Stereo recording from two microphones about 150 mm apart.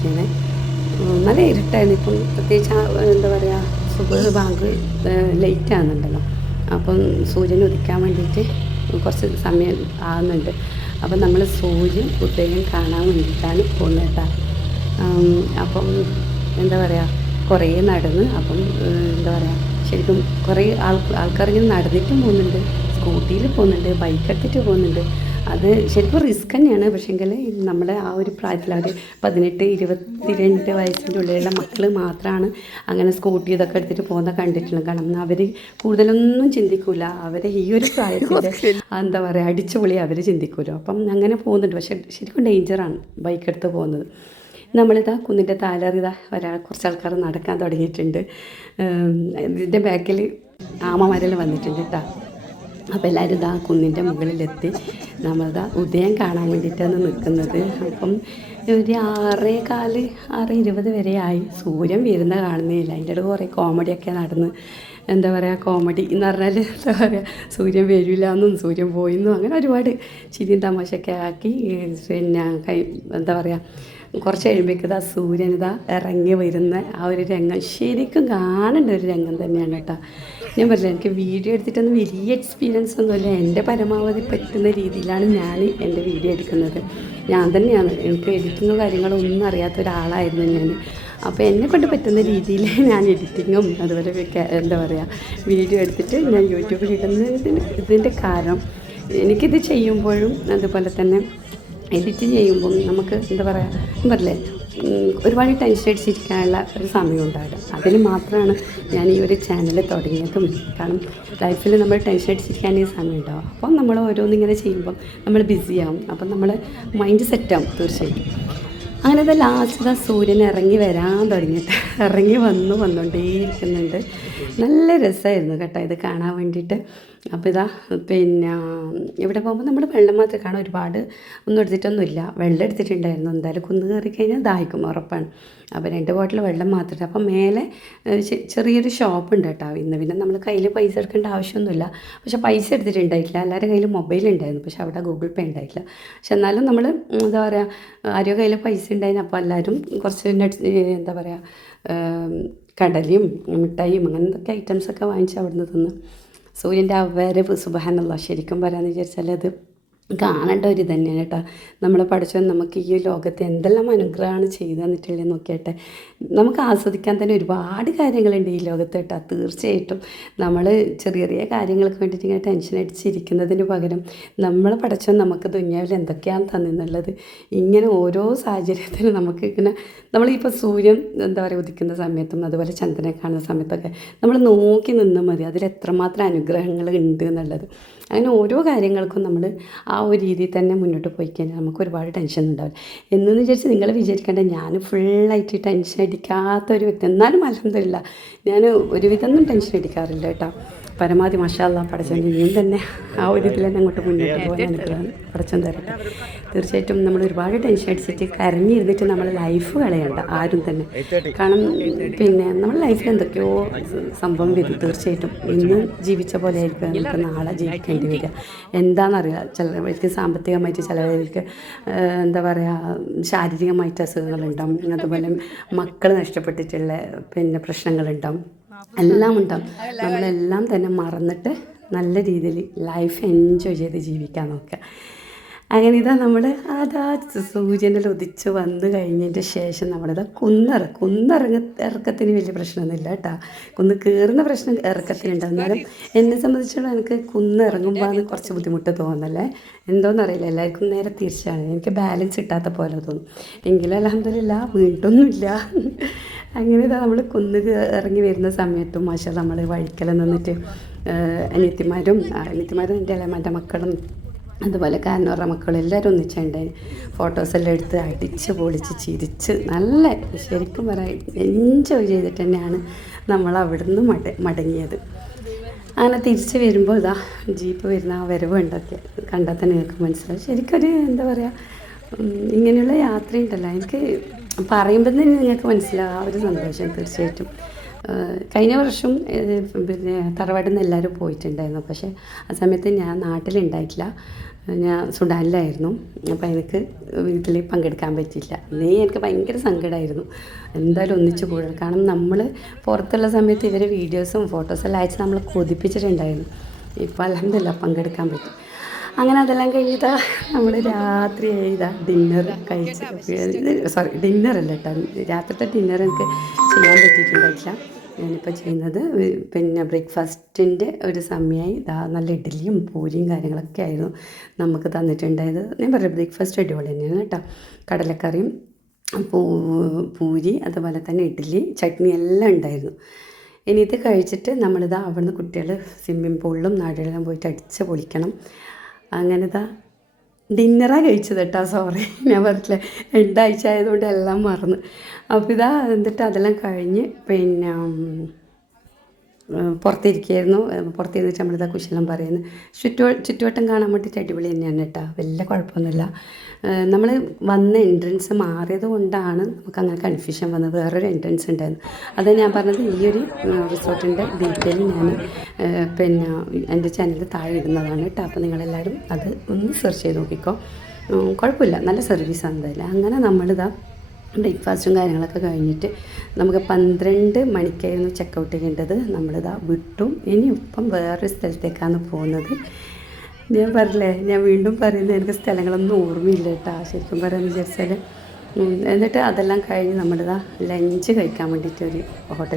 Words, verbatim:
ഇങ്ങനെ നല്ല ഇരുട്ടായിരുന്നു. ഇപ്പം പ്രത്യേകിച്ച് എന്താ പറയുക, സുബഹ് ബാങ്ക് ലേറ്റ് ആകുന്നുണ്ടല്ലോ, അപ്പം സൂര്യൻ ഉദിക്കാൻ വേണ്ടിയിട്ട് കുറച്ച് സമയം ആകുന്നുണ്ട്. അപ്പം നമ്മൾ സൂര്യൻ ഉദയം കാണാൻ വേണ്ടിയിട്ടാണ് പോകുന്നത് കേട്ടോ. അപ്പം എന്താ പറയുക, കുറേ നടന്ന്, അപ്പം എന്താ പറയുക, ശരിക്കും കുറേ ആൾ ആൾക്കാരിങ്ങനെ നടന്നിട്ടും പോകുന്നുണ്ട്, സ്കൂട്ടിയിൽ പോകുന്നുണ്ട്, ബൈക്ക് എടുത്തിട്ട് പോകുന്നുണ്ട്. അത് ശരിക്കും റിസ്ക് തന്നെയാണ്. പക്ഷേങ്കിൽ നമ്മുടെ ആ ഒരു പ്രായത്തിൽ അവർ പതിനെട്ട് ഇരുപത്തിരണ്ട് വയസ്സിൻ്റെ ഉള്ളിലുള്ള മക്കൾ മാത്രമാണ് അങ്ങനെ സ്കൂട്ടി ഇതൊക്കെ എടുത്തിട്ട് പോകുന്ന കണ്ടിട്ടുള്ളത്. കാരണം അവർ കൂടുതലൊന്നും ചിന്തിക്കില്ല, അവരെ ഈ ഒരു പ്രായത്തിൻ്റെ എന്താ പറയുക അടിച്ചുപൊളി അവർ ചിന്തിക്കുമല്ലോ. അപ്പം അങ്ങനെ പോകുന്നുണ്ട്. പക്ഷേ ശരിക്കും ഡേഞ്ചറാണ് ബൈക്ക് എടുത്ത് പോകുന്നത്. നമ്മളിതാ കുന്നിൻ്റെ താലേറിതാ വരാൻ കുറച്ച് ആൾക്കാർ നടക്കാൻ തുടങ്ങിയിട്ടുണ്ട്. ഇതിൻ്റെ ബാക്കിൽ ആമമരൽ വന്നിട്ടുണ്ട് കേട്ടോ. അപ്പോൾ എല്ലാവരും ഇതാ കുന്നിൻ്റെ മുകളിലെത്തി നമ്മളിതാ ഉദയം കാണാൻ വേണ്ടിയിട്ടാണ് നിൽക്കുന്നത്. അപ്പം ഒരു ആറേ കാല് ആറ് ഇരുപത് വരെ ആയി, സൂര്യൻ വരുന്ന കാണുന്നില്ല. അതിൻ്റെ ഇടയിൽ കുറേ കോമഡിയൊക്കെ നടന്ന്, എന്താ പറയുക, കോമഡി എന്ന് പറഞ്ഞാൽ എന്താ പറയുക, സൂര്യൻ വരില്ല എന്നും സൂര്യൻ പോയിന്നും അങ്ങനെ ഒരുപാട് ചിരിയും തമാശയൊക്കെ ആക്കി. പിന്നെ കൈ എന്താ പറയുക, കുറച്ച് കഴിയുമ്പോഴേക്കതാ സൂര്യൻ ഇതാ ഇറങ്ങി വരുന്ന ആ ഒരു രംഗം ശരിക്കും കാണേണ്ട ഒരു രംഗം തന്നെയാണ് കേട്ടോ. ഞാൻ പറഞ്ഞില്ല, എനിക്ക് വീഡിയോ എടുത്തിട്ടൊന്നും വലിയ എക്സ്പീരിയൻസ് ഒന്നുമില്ല. എൻ്റെ പരമാവധി പറ്റുന്ന രീതിയിലാണ് ഞാൻ എൻ്റെ വീഡിയോ എടുക്കുന്നത്. ഞാൻ തന്നെയാണ്, എനിക്ക് എഡിറ്റിങ്ങോ കാര്യങ്ങളോ ഒന്നും അറിയാത്ത ഒരാളായിരുന്നു ഞാൻ. അപ്പോൾ എന്നെക്കൊണ്ട് പറ്റുന്ന രീതിയിൽ ഞാൻ എഡിറ്റിങ്ങും അതുപോലെ എന്താ പറയുക വീഡിയോ എടുത്തിട്ട് ഞാൻ യൂട്യൂബിൽ ഇടുന്നതിന് ഇതിൻ്റെ കാരണം, എനിക്കിത് ചെയ്യുമ്പോഴും അതുപോലെ തന്നെ എഡിറ്റ് ചെയ്യുമ്പം നമുക്ക് എന്താ പറയുക, ഞാൻ പറഞ്ഞില്ലേ, ഒരുപാട് ടെൻഷൻ അടിച്ചിരിക്കാനുള്ള ഒരു സമയം ഉണ്ടാവില്ല. അതിന് മാത്രമാണ് ഞാൻ ഈ ഒരു ചാനൽ തുടങ്ങിയതും. കാരണം ലൈഫിൽ നമ്മൾ ടെൻഷൻ അടിച്ചിരിക്കാൻ ഈ സമയം ഉണ്ടാവും. അപ്പം നമ്മൾ ഓരോന്നിങ്ങനെ ചെയ്യുമ്പം നമ്മൾ ബിസിയാവും, അപ്പം നമ്മൾ മൈൻഡ് സെറ്റാവും തീർച്ചയായിട്ടും. അങ്ങനെ അത് ലാസ്റ്റ് സൂര്യൻ ഇറങ്ങി വരാൻ തുടങ്ങിയിട്ട് ഇറങ്ങി വന്നു വന്നുകൊണ്ടേയിരിക്കുന്നുണ്ട്. നല്ല രസമായിരുന്നു കേട്ടോ ഇത് കാണാൻ വേണ്ടിയിട്ട്. അപ്പോൾ ഇതാ പിന്നെ ഇവിടെ പോകുമ്പോൾ നമ്മൾ വെള്ളം മാത്രമേ കാണാൻ, ഒരുപാട് ഒന്നും എടുത്തിട്ടൊന്നുമില്ല. വെള്ളം എടുത്തിട്ടുണ്ടായിരുന്നു, എന്തായാലും കുന്ന് കയറി കഴിഞ്ഞാൽ ദാഹിക്കും ഉറപ്പാണ്. അപ്പോൾ രണ്ട് ബോട്ടിൽ വെള്ളം മാത്രമേ. അപ്പം മേലെ ചെറിയൊരു ഷോപ്പ് ഉണ്ട് കേട്ടോ. ഇന്ന് പിന്നെ നമ്മൾ കയ്യിൽ പൈസ എടുക്കേണ്ട ആവശ്യമൊന്നുമില്ല. പക്ഷെ പൈസ എടുത്തിട്ടുണ്ടായിട്ടില്ല, എല്ലാവരുടെ കയ്യിൽ മൊബൈൽ ഉണ്ടായിരുന്നു, പക്ഷെ അവിടെ ഗൂഗിൾ പേ ഉണ്ടായിട്ടില്ല. പക്ഷെ എന്നാലും നമ്മൾ എന്താ പറയുക, ആരോ കയ്യിൽ പൈസ ഉണ്ടായിരുന്നു. അപ്പോൾ എല്ലാവരും കുറച്ച് എന്താ പറയുക കടലയും മിഠായിയും അങ്ങനത്തെ ഐറ്റംസൊക്കെ വാങ്ങിച്ച് അവിടെ നിന്ന് തിന്ന്. സൂര്യൻ്റെ ആ വരവ് സുബ്ഹാനല്ലാഹ്, ശരിക്കും പറയാമെന്ന് വിചാരിച്ചാൽ അത് കാണേണ്ട ഒരു തന്നെയാണ് കേട്ടോ. നമ്മളെ പഠിച്ചവൻ നമുക്ക് ഈ ലോകത്ത് എന്തെല്ലാം അനുഗ്രഹമാണ് ചെയ്തു തന്നിട്ടുള്ളത് നോക്കിയാട്ടെ. നമുക്ക് ആസ്വദിക്കാൻ തന്നെ ഒരുപാട് കാര്യങ്ങളുണ്ട് ഈ ലോകത്ത് കേട്ടോ. തീർച്ചയായിട്ടും നമ്മൾ ചെറിയ ചെറിയ കാര്യങ്ങൾക്ക് വേണ്ടിയിട്ട് ഇങ്ങനെ ടെൻഷൻ അടിച്ചിരിക്കുന്നതിന് പകരം നമ്മളെ പഠിച്ചവൻ നമുക്ക് ദുനിയാവിൽ എന്തൊക്കെയാണ് തന്നെന്നുള്ളത് ഇങ്ങനെ ഓരോ സാഹചര്യത്തിലും നമുക്ക് ഇങ്ങനെ, നമ്മളിപ്പോൾ സൂര്യൻ എന്താ പറയുക ഉദിക്കുന്ന സമയത്തും അതുപോലെ ചന്ദ്രനെ കാണുന്ന സമയത്തൊക്കെ നമ്മൾ നോക്കി നിന്നാൽ മതി അതിൽ എത്രമാത്രം അനുഗ്രഹങ്ങൾ ഉണ്ട് എന്നുള്ളത്. അങ്ങനെ ഓരോ കാര്യങ്ങൾക്കും നമ്മൾ ആ ഒരു രീതിയിൽ തന്നെ മുന്നോട്ട് പോയി കഴിഞ്ഞാൽ നമുക്ക് ഒരുപാട് ടെൻഷൻ ഉണ്ടാവില്ല. എന്നു വിചാരിച്ച് നിങ്ങൾ വിചാരിക്കേണ്ട ഞാൻ ഫുള്ളായിട്ട് ടെൻഷൻ അടിക്കാത്ത ഒരു വ്യക്തി. എന്നാലും അൽഹംദുലില്ലാ ഞാൻ ഒരുവിധമൊന്നും ടെൻഷൻ അടിക്കാറില്ല കേട്ടോ. പരമാവധി മാഷാ അല്ലാഹ് പടച്ചോൻ ഇനിയും തന്നെ ആ ഒരു ഇതിൽ തന്നെ അങ്ങോട്ട് മുന്നോട്ട് പോകാൻ അനുഗ്രഹം പടച്ചോൻ തരട്ടെ. തീർച്ചയായിട്ടും നമ്മൾ ഒരുപാട് ടെൻഷൻ അടിച്ചിട്ട് കരഞ്ഞിരുന്നിട്ട് നമ്മൾ ലൈഫ് കളയണ്ട ആരും തന്നെ. കാരണം പിന്നെ നമ്മുടെ ലൈഫിൽ എന്തൊക്കെയോ സംഭവം വരും. തീർച്ചയായിട്ടും ഇന്ന് ജീവിച്ച പോലെ ആയിരിക്കും നമുക്ക് നാളെ ജീവിക്കേണ്ടി വരിക. എന്താണെന്നറിയാം, ചിലവർക്ക് സാമ്പത്തികമായിട്ട്, ചിലവർക്ക് എന്താ പറയുക ശാരീരികമായിട്ട് അസുഖങ്ങളുണ്ടാവും, അതുപോലെ മക്കൾ നഷ്ടപ്പെട്ടിട്ടുള്ള പിന്നെ പ്രശ്നങ്ങളുണ്ടാവും, എല്ലാം ഉണ്ടാവും. നമ്മളെല്ലാം തന്നെ മറന്നിട്ട് നല്ല രീതിയിൽ ലൈഫ് എൻജോയ് ചെയ്ത് ജീവിക്കാൻ നോക്കുക. അങ്ങനെ ഇതാ നമ്മൾ അതാ സൂര്യനിൽ ഉദിച്ച് വന്നു കഴിഞ്ഞതിൻ്റെ ശേഷം നമ്മളിതാ കുന്നിറ കുന്നിറങ്ങ ഇറക്കത്തിന് വലിയ പ്രശ്നമൊന്നുമില്ല കേട്ടോ. കുന്ന് കയറുന്ന പ്രശ്നം ഇറക്കത്തിനുണ്ട്. എന്നാലും എന്നെ സംബന്ധിച്ചിടത്തോളം എനിക്ക് കുന്നിറങ്ങുമ്പോൾ അത് കുറച്ച് ബുദ്ധിമുട്ട് തോന്നല്ലേ, എന്തോന്നറിയില്ല, എല്ലാവർക്കും നേരെ തിരിച്ചാണ്. എനിക്ക് ബാലൻസ് കിട്ടാത്ത പോലെ തോന്നും. എങ്കിലും അൽഹംദുലില്ലാ വീണ്ടൊന്നുമില്ല. അങ്ങനെ ഇതാ നമ്മൾ കുന്ന് ഇറങ്ങി വരുന്ന സമയത്തും മാഷാ നമ്മൾ വഴിക്കല നിന്നിട്ട് അനിയത്തിമാരും അനിയത്തിമാരും എൻ്റെ ഇളയമാൻ്റെ മക്കളും അതുപോലെ കാരണവരുടെ മക്കളും എല്ലാവരും ഒന്നിച്ചുണ്ടായി. ഫോട്ടോസെല്ലാം എടുത്ത് അടിച്ച് പൊളിച്ച് ചിരിച്ച് നല്ല ശരിക്കും പറയാം എൻജോയ് ചെയ്തിട്ട് തന്നെയാണ് നമ്മൾ അവിടെ നിന്ന് മട മടങ്ങിയത്. അങ്ങനെ തിരിച്ച് വരുമ്പോൾ ഇതാ ജീപ്പ് വരുന്ന ആ വരവ് ഉണ്ടൊക്കെ കണ്ടാൽ തന്നെ നിങ്ങൾക്ക് മനസ്സിലാവും. ശരിക്കൊരു എന്താ പറയുക, ഇങ്ങനെയുള്ള യാത്രയുണ്ടല്ലോ, എനിക്ക് പറയുമ്പോൾ തന്നെ നിങ്ങൾക്ക് മനസ്സിലാവും ആ ഒരു സന്തോഷം. തീർച്ചയായിട്ടും കഴിഞ്ഞ വർഷം പിന്നെ തറവാട്ടിൽ നിന്ന് എല്ലാവരും പോയിട്ടുണ്ടായിരുന്നു. പക്ഷേ ആ സമയത്ത് ഞാൻ നാട്ടിലുണ്ടായിട്ടില്ല, ഞാൻ സുഡാനിലായിരുന്നു. അപ്പോൾ എനിക്ക് ഇതിൽ പങ്കെടുക്കാൻ പറ്റിയില്ല. ഇതേ എനിക്ക് ഭയങ്കര സങ്കടമായിരുന്നു. എന്തായാലും ഒന്നിച്ച് കൂടണം. കാരണം നമ്മൾ പുറത്തുള്ള സമയത്ത് ഇവരെ വീഡിയോസും ഫോട്ടോസെല്ലാം അയച്ച് നമ്മൾ കൊതിപ്പിച്ചിട്ടുണ്ടായിരുന്നു. ഇപ്പോൾ അൽഹംദുലില്ലാ പങ്കെടുക്കാൻ പറ്റും. അങ്ങനെ അതെല്ലാം കഴിഞ്ഞിട്ട് നമ്മൾ രാത്രി ചെയ്താൽ ഡിന്നർ കഴിച്ച് സോറി ഡിന്നറല്ല കേട്ടോ, രാത്രിത്തെ ഡിന്നർ എനിക്ക് ചെയ്യാൻ പറ്റിയിട്ടുണ്ടായിട്ടില്ല. ഞാനിപ്പോൾ ചെയ്യുന്നത് പിന്നെ ബ്രേക്ക്ഫാസ്റ്റിൻ്റെ ഒരു സമയമായി. ഇതാ നല്ല ഇഡ്ഡലിയും പൂരിയും കാര്യങ്ങളൊക്കെ ആയിരുന്നു നമുക്ക് തന്നിട്ടുണ്ടായത്. ഞാൻ പറയാം ബ്രേക്ക്ഫാസ്റ്റ് അടിപൊളി തന്നെയാണ് കേട്ടോ. കടലക്കറിയും പൂ പൂരി അതുപോലെ തന്നെ ഇഡ്ഡലി ചട്നി എല്ലാം ഉണ്ടായിരുന്നു. ഇനി ഇത് കഴിച്ചിട്ട് നമ്മളിതാ അവിടുന്ന് കുട്ടികൾ സ്വിമ്മിംഗ് പൂളിലും നാടുകളിലും പോയിട്ട് അടിച്ച് പൊളിക്കണം. അങ്ങനെ ഇതാ ഡിന്നറാണ് കഴിച്ചത് കേട്ടോ. സോറി, ഞാൻ പറഞ്ഞില്ലേ രണ്ടാഴ്ച ആയതുകൊണ്ട് എല്ലാം മറന്ന്. അപ്പോൾ ഇതാ എന്നിട്ട് അതെല്ലാം കഴിഞ്ഞ് പിന്നെ പുറത്തിരിക്കുകയായിരുന്നു. പുറത്തിരുന്നിട്ട് നമ്മളിതാ കുശലം പറയുന്നു. ചുറ്റു ചുറ്റുവട്ടം കാണാൻ വേണ്ടിയിട്ട് അടിപൊളി തന്നെയാണ് കേട്ടോ, വലിയ കുഴപ്പമൊന്നുമില്ല. നമ്മൾ വന്ന എൻട്രൻസ് മാറിയത് കൊണ്ടാണ് നമുക്ക് അങ്ങനെ കൺഫ്യൂഷൻ വന്നത്. വേറൊരു എൻട്രൻസ് ഉണ്ടായിരുന്നു. അത് ഞാൻ പറഞ്ഞത് ഈ ഒരു റിസോർട്ടിൻ്റെ ഡീറ്റെയിൽ ഞാൻ പിന്നെ എൻ്റെ ചാനലിൽ താഴെ ഇടുന്നതാണ് കേട്ടോ. അപ്പോൾ നിങ്ങളെല്ലാവരും അത് ഒന്ന് സെർച്ച് ചെയ്ത് നോക്കിക്കോ. കുഴപ്പമില്ല, നല്ല സർവീസാണ് എന്തായാലും. അങ്ങനെ നമ്മളിതാ ബ്രേക്ക്ഫാസ്റ്റും കാര്യങ്ങളൊക്കെ കഴിഞ്ഞിട്ട് നമുക്ക് പന്ത്രണ്ട് മണിക്കായിരുന്നു ചെക്കൗട്ട് ചെയ്യേണ്ടത്. നമ്മളിതാ വിട്ടും ഇനി ഇപ്പം വേറൊരു സ്ഥലത്തേക്കാണ് പോകുന്നത്. ഞാൻ പറഞ്ഞില്ലേ, ഞാൻ വീണ്ടും പറയുന്നത് എനിക്ക് സ്ഥലങ്ങളൊന്നും ഓർമ്മയില്ല കേട്ടോ ശരിക്കും പറയാമെന്ന് വിചാരിച്ചാൽ. എന്നിട്ട് അതെല്ലാം കഴിഞ്ഞ് നമ്മളിതാ ലഞ്ച് കഴിക്കാൻ വേണ്ടിയിട്ട് ഒരു ഹോട്ടൽ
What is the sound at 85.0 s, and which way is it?
A woman's voice, centre (ahead or behind).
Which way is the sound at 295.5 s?
25° left (ahead or behind).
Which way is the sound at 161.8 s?
5° right (ahead or behind).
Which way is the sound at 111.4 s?
10° left (ahead or behind).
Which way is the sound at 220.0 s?
Centre (ahead or behind).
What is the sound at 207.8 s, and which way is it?
A woman's voice, 5° right (ahead or behind).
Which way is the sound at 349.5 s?
Centre (ahead or behind).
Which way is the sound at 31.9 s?
5° left (ahead or behind).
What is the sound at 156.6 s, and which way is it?
Speech, 5° right (ahead or behind).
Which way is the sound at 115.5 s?
5° left (ahead or behind).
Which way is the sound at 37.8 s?
25° left (ahead or behind).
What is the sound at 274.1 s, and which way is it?
Speech, 15° left (ahead or behind).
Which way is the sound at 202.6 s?
Centre (ahead or behind).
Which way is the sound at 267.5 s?
25° left (ahead or behind).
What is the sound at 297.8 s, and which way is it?
A woman's voice, 5° left (ahead or behind).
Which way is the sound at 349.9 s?
25° left (ahead or behind).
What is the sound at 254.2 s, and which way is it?
A woman's voice, 30° left (ahead or behind).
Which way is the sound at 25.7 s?
5° left (ahead or behind).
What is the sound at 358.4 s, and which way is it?
Speech, 20° left (ahead or behind).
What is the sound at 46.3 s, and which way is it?
A woman's voice, 5° left (ahead or behind).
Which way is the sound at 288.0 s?
Centre (ahead or behind).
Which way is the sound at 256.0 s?
25° left (ahead or behind).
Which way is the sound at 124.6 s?
Centre (ahead or behind).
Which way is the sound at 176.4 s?
30° left (ahead or behind).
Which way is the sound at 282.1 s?
5° left (ahead or behind).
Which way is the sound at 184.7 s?
5° left (ahead or behind).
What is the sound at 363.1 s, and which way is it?
A woman's voice, 10° left (ahead or behind).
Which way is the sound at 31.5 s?
15° right (ahead or behind).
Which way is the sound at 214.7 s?
Centre (ahead or behind).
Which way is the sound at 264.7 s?
5° left (ahead or behind).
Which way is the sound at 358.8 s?
Centre (ahead or behind).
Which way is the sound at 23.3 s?
5° left (ahead or behind).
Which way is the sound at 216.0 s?
5° right (ahead or behind).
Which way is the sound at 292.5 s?
Centre (ahead or behind).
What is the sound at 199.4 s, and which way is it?
A woman's voice, centre (ahead or behind).